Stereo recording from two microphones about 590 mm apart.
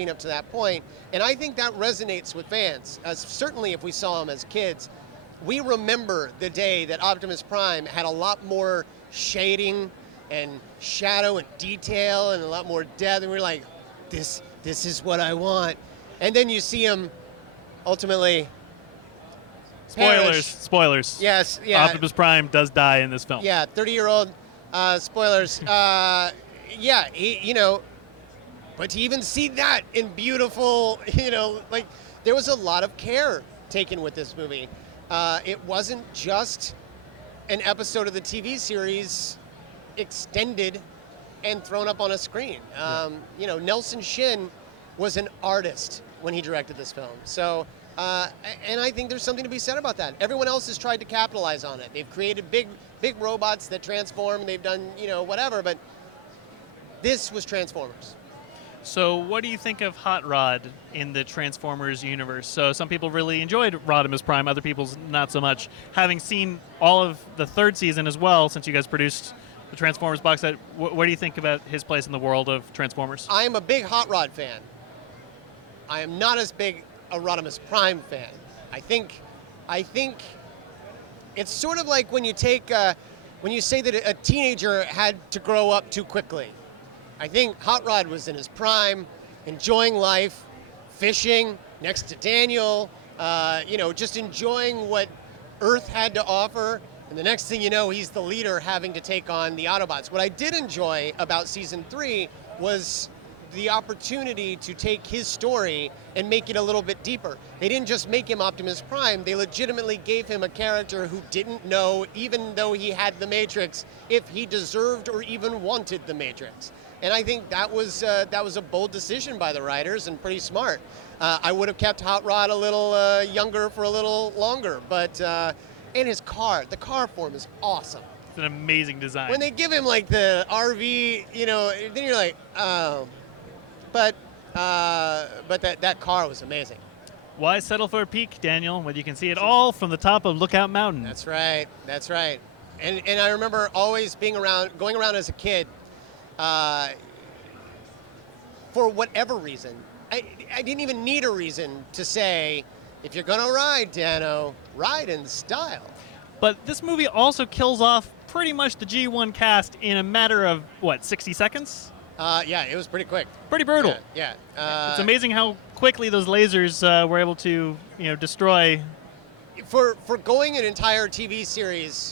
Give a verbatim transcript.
up to that point. And I think that resonates with fans. Uh, certainly if we saw them as kids, we remember the day that Optimus Prime had a lot more shading and shadow and detail and a lot more depth. And we're like, this, this is what I want. And then you see him ultimately Spoilers, perish. spoilers. Yes, yeah. Optimus Prime does die in this film. Yeah, thirty-year-old uh, spoilers. uh, yeah, he, you know, but to even see that in beautiful, you know, like there was a lot of care taken with this movie. Uh, it wasn't just an episode of the T V series extended and thrown up on a screen. Um, yeah. You know, Nelson Shin was an artist when he directed this film. So, uh, and I think there's something to be said about that. Everyone else has tried to capitalize on it. They've created big, big robots that transform. They've done, you know, whatever, but this was Transformers. So what do you think of Hot Rod in the Transformers universe? So some people really enjoyed Rodimus Prime, other people not so much. Having seen all of the third season as well, since you guys produced the Transformers box set, wh- what do you think about his place in the world of Transformers? I am a big Hot Rod fan. I am not as big a Rodimus Prime fan. I think, I think it's sort of like when you take, uh, when you say that a teenager had to grow up too quickly. I think Hot Rod was in his prime, enjoying life, fishing next to Daniel, uh, you know, just enjoying what Earth had to offer. And the next thing you know, he's the leader having to take on the Autobots. What I did enjoy about season three was the opportunity to take his story and make it a little bit deeper. They didn't just make him Optimus Prime, they legitimately gave him a character who didn't know, even though he had the Matrix, if he deserved or even wanted the Matrix. And I think that was uh, that was a bold decision by the writers and pretty smart. Uh, I would have kept Hot Rod a little uh, younger for a little longer, but uh, and his car, the car form is awesome. It's an amazing design. When they give him like the R V, you know, then you're like, oh. But uh, but that, that car was amazing. Why settle for a peak, Daniel, when you can see it all from the top of Lookout Mountain? That's right. That's right. And and I remember always being around, going around as a kid. Uh, for whatever reason, I, I didn't even need a reason to say, if you're going to ride, Dano, ride in style. But this movie also kills off pretty much the G one cast in a matter of, what, sixty seconds? Uh, yeah, it was pretty quick. Pretty brutal. Yeah. yeah. Uh, it's amazing how quickly those lasers uh, were able to, you know, destroy. For for going an entire T V series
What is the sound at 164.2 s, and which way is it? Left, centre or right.
Speech, right.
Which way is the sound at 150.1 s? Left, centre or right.
Right.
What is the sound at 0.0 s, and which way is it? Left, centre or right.
Speech, right.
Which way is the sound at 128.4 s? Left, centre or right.
Left.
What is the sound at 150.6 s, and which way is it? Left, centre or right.
Speech, right.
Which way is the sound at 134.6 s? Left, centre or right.
Right.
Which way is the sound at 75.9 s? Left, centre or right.
Right.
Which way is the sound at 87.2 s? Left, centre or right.
Right.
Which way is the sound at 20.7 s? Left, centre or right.
Left.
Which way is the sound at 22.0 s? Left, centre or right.
Left.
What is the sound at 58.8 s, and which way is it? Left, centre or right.
Speech, left.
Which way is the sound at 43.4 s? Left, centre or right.
Right.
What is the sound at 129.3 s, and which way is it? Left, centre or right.
Speech, right.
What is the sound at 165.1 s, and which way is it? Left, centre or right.
Speech, left.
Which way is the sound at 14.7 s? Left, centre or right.
Right.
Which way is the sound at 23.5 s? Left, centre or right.
Right.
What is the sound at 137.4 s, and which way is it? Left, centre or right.
Speech, left.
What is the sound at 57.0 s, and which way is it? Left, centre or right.
Speech, right.